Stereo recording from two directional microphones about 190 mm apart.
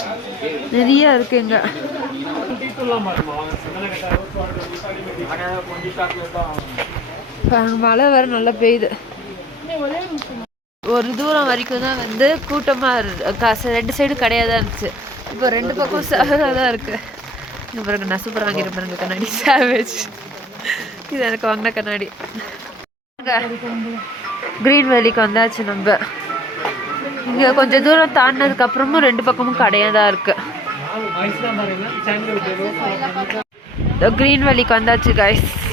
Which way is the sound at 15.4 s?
20° right (ahead or behind).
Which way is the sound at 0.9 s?
90° left.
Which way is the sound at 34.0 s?
30° left (ahead or behind).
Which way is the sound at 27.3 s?
20° left (ahead or behind).